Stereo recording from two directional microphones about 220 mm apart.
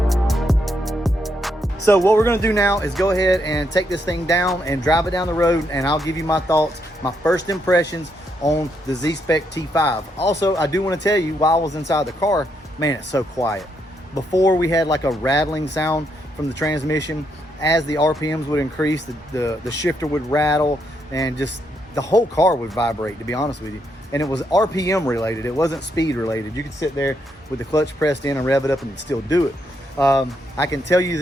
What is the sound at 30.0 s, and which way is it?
Speech, 15° left (ahead or behind).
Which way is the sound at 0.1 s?
Centre (ahead or behind).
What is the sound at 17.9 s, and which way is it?
Speech, 15° left (ahead or behind).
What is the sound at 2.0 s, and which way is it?
Speech, 10° left (ahead or behind).